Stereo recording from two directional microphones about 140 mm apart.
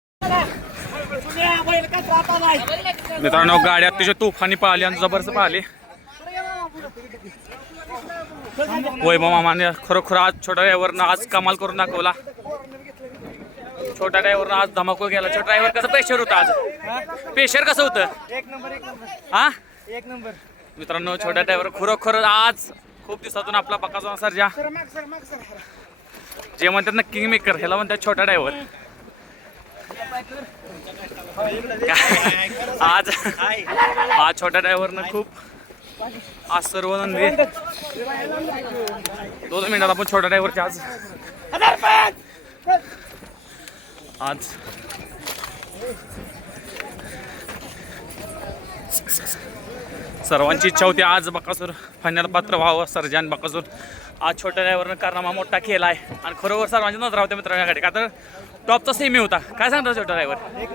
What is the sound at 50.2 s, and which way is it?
A man's voice, 5° right (ahead or behind).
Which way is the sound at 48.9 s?
75° left (ahead or behind).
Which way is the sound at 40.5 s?
20° right (ahead or behind).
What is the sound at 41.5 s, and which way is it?
Speech, 5° right (ahead or behind).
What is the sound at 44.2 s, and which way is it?
A man's voice, 5° right (ahead or behind).